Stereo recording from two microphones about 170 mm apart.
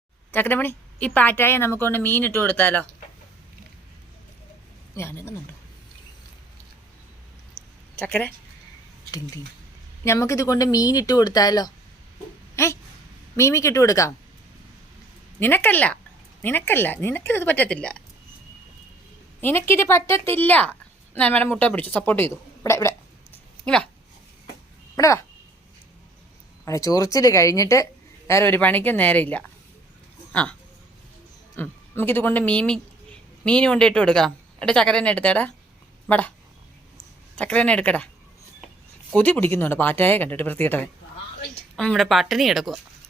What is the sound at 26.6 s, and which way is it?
A woman's voice, 20° left (ahead or behind).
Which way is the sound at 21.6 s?
10° left (ahead or behind).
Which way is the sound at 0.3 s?
10° left (ahead or behind).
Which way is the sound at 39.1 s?
10° left (ahead or behind).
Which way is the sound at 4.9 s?
15° left (ahead or behind).